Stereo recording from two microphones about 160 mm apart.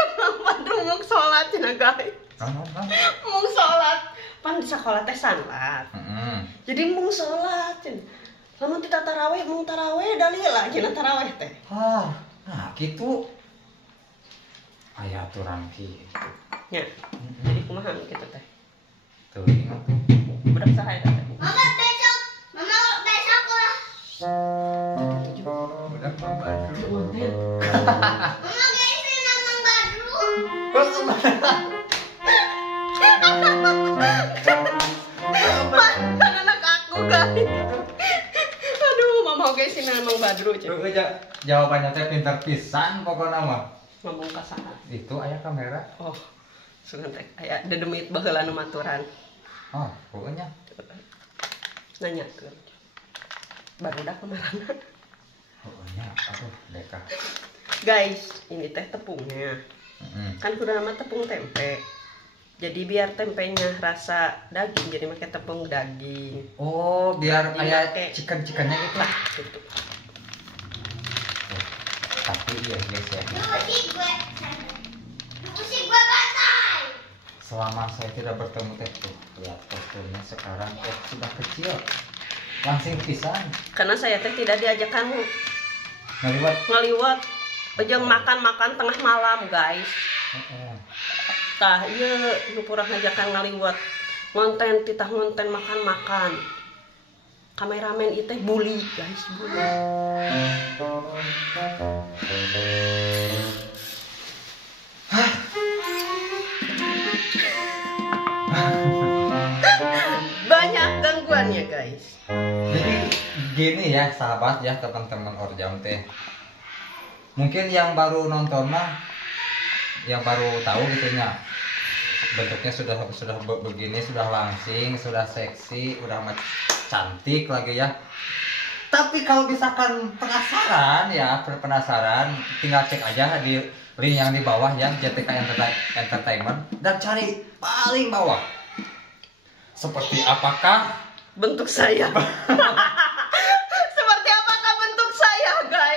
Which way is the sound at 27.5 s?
10° right (ahead or behind).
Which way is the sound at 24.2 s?
Centre (ahead or behind).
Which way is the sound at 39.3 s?
30° left (ahead or behind).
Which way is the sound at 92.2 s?
20° left (ahead or behind).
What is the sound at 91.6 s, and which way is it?
Speech, 30° left (ahead or behind).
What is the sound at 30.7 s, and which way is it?
Music, 15° right (ahead or behind).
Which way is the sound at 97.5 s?
25° left (ahead or behind).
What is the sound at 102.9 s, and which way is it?
Music, 5° left (ahead or behind).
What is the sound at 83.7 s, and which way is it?
A woman's voice, 15° left (ahead or behind).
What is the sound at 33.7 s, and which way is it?
Music, centre (ahead or behind).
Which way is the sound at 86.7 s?
15° left (ahead or behind).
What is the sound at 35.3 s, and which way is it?
Music, 20° left (ahead or behind).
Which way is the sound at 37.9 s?
30° left (ahead or behind).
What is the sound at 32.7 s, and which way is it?
Dog, centre (ahead or behind).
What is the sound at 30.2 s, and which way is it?
Music, centre (ahead or behind).